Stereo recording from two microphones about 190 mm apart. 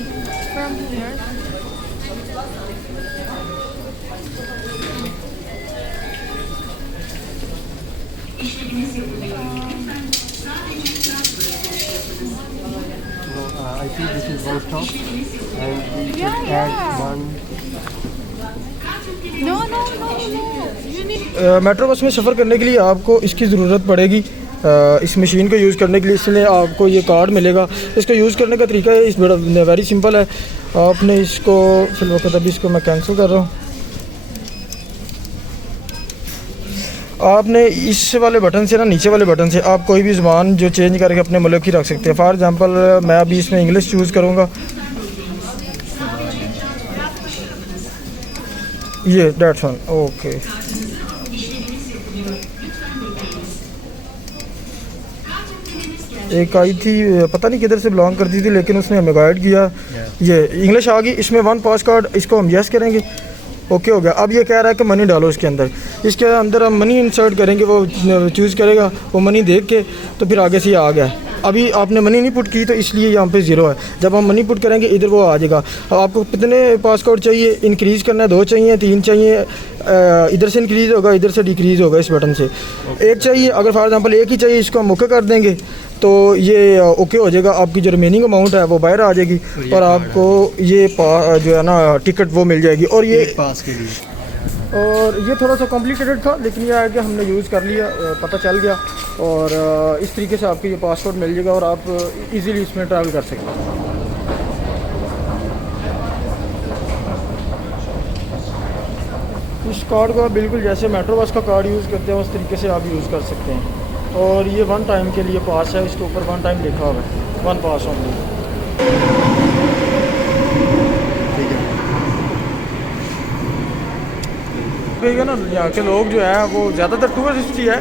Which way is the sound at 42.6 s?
5° right (ahead or behind).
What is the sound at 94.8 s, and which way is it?
Speech, 15° right (ahead or behind).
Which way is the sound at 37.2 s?
10° right (ahead or behind).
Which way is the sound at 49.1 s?
10° right (ahead or behind).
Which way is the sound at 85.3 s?
25° right (ahead or behind).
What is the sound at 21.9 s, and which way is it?
Speech, 35° right (ahead or behind).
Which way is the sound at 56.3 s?
15° right (ahead or behind).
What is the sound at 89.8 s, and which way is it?
Speech, 25° right (ahead or behind).